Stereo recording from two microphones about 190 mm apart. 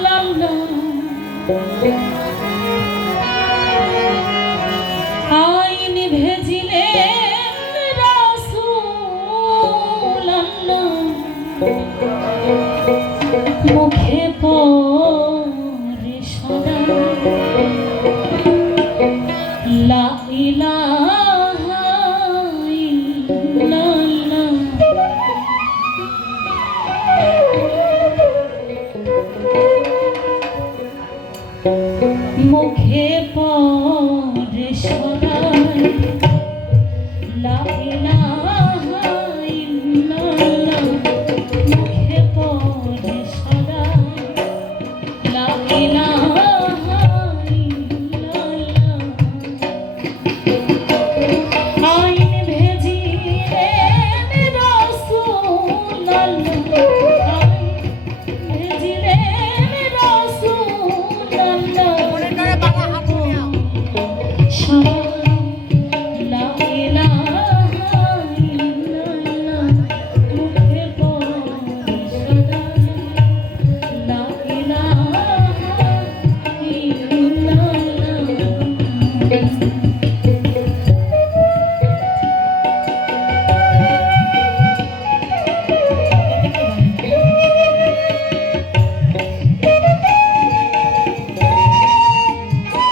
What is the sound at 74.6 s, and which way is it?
Tabla, 50° left (ahead or behind).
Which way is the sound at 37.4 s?
50° left (ahead or behind).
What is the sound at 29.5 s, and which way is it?
Music, 50° left (ahead or behind).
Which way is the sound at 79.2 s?
50° left (ahead or behind).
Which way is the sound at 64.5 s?
40° left (ahead or behind).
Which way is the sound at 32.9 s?
50° left (ahead or behind).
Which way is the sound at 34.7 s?
50° left (ahead or behind).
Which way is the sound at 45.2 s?
50° left (ahead or behind).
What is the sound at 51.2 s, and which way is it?
Music, 45° left (ahead or behind).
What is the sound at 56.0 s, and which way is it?
Music, 50° left (ahead or behind).